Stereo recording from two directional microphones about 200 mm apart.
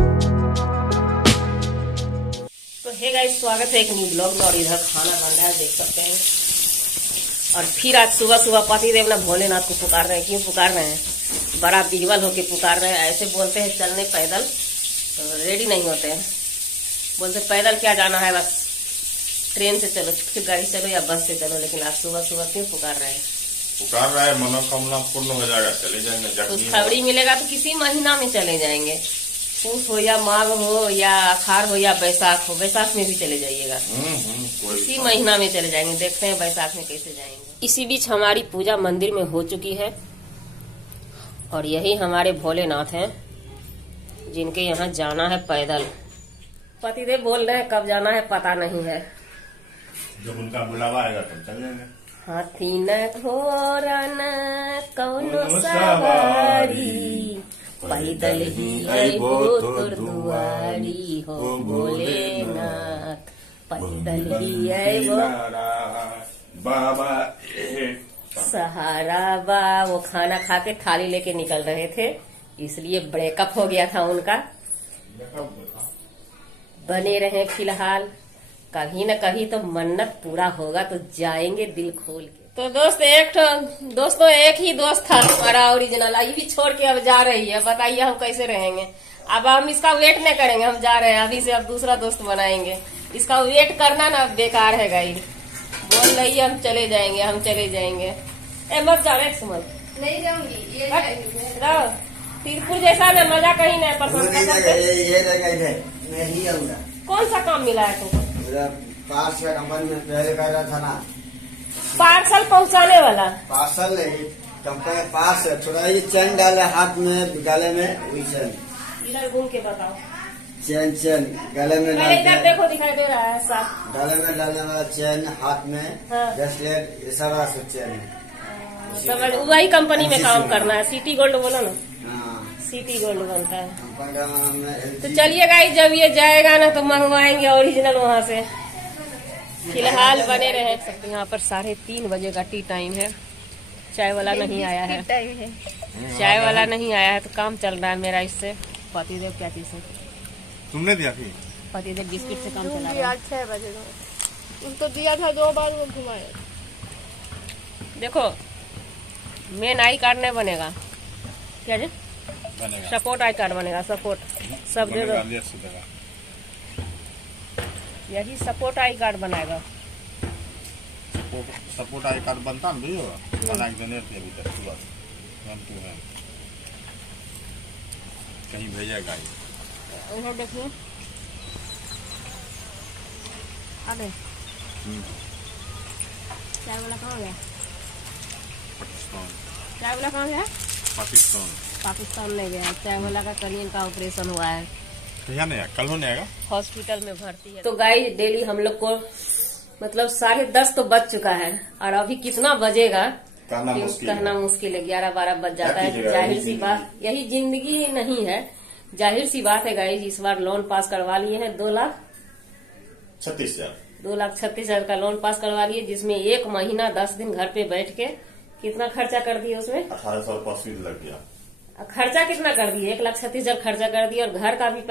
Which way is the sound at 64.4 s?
10° right (ahead or behind).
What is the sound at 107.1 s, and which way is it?
A woman's voice, centre (ahead or behind).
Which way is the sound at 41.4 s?
Centre (ahead or behind).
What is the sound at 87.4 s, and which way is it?
A woman's voice, centre (ahead or behind).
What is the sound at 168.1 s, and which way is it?
Speech, 5° right (ahead or behind).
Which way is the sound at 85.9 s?
20° left (ahead or behind).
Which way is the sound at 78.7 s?
5° right (ahead or behind).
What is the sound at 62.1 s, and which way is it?
Mantra, centre (ahead or behind).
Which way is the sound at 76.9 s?
10° right (ahead or behind).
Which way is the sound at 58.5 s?
20° right (ahead or behind).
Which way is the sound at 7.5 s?
Centre (ahead or behind).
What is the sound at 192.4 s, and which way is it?
Speech, 20° left (ahead or behind).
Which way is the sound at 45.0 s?
Centre (ahead or behind).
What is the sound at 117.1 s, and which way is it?
A man's voice, 30° right (ahead or behind).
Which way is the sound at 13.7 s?
Centre (ahead or behind).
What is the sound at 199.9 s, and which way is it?
A woman's voice, 15° right (ahead or behind).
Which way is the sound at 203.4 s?
15° right (ahead or behind).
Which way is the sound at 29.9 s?
Centre (ahead or behind).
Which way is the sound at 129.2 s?
Centre (ahead or behind).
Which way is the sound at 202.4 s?
5° right (ahead or behind).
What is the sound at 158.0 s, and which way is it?
Speech, centre (ahead or behind).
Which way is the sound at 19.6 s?
Centre (ahead or behind).